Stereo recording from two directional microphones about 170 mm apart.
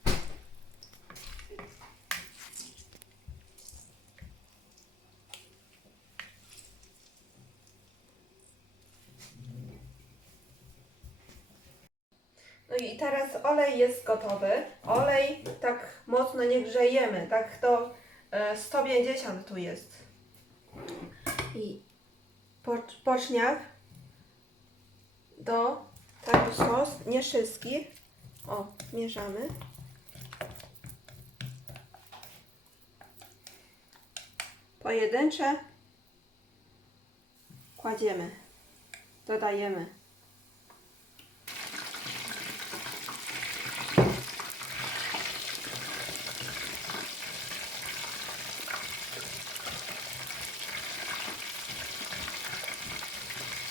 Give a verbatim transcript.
No i teraz olej jest gotowy. Olej tak mocno nie grzejemy, tak to sto pięćdziesiąt tu jest. I poczniak do taki sos, nie wszystki. O, mieszamy. Pojedyncze kładziemy, dodajemy.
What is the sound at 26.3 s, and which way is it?
Speech, 5° right (ahead or behind).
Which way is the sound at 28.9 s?
15° right (ahead or behind).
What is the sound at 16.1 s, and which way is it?
Speech, 10° left (ahead or behind).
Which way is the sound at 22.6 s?
10° right (ahead or behind).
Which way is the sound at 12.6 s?
5° left (ahead or behind).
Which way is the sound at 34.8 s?
10° right (ahead or behind).